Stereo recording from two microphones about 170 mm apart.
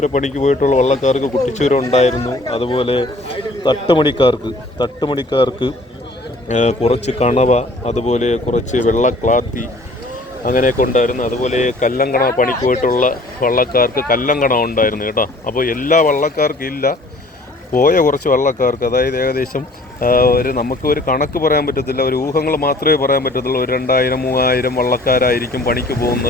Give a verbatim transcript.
പണിക്ക് പോയിട്ടുള്ള വള്ളക്കാർക്ക് കുട്ടിച്ചൂര ഉണ്ടായിരുന്നു. അതുപോലെ തട്ടുമണിക്കാർക്ക് തട്ടുമണിക്കാർക്ക് കുറച്ച് കണവ, അതുപോലെ കുറച്ച് വെള്ളക്ലാത്തി അങ്ങനെയൊക്കെ ഉണ്ടായിരുന്നു. അതുപോലെ കല്ലങ്കണ പണിക്ക് പോയിട്ടുള്ള വള്ളക്കാർക്ക് കല്ലങ്കണ ഉണ്ടായിരുന്നു കേട്ടോ. അപ്പോൾ എല്ലാ വള്ളക്കാർക്കും ഇല്ല, പോയ കുറച്ച് വള്ളക്കാർക്ക്, അതായത് ഏകദേശം ഒരു നമുക്ക് ഒരു കണക്ക് പറയാൻ പറ്റത്തില്ല, ഒരു ഊഹങ്ങൾ മാത്രമേ പറയാൻ പറ്റത്തുള്ളൂ. ഒരു രണ്ടായിരം മൂവായിരം വള്ളക്കാരായിരിക്കും പണിക്ക് പോകുന്നത്.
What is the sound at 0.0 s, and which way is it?
A man's voice, 45° left (ahead or behind).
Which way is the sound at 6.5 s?
40° left (ahead or behind).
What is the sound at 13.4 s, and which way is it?
A man's voice, 55° left (ahead or behind).